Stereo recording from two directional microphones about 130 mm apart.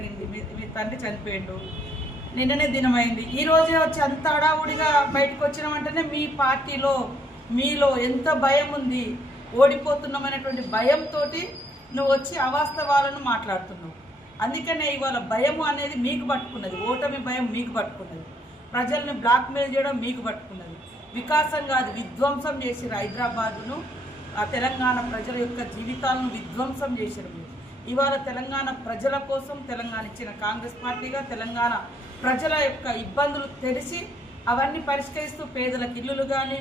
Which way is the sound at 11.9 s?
15° left (ahead or behind).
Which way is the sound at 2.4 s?
15° left (ahead or behind).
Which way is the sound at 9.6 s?
15° left (ahead or behind).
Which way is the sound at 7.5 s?
20° left (ahead or behind).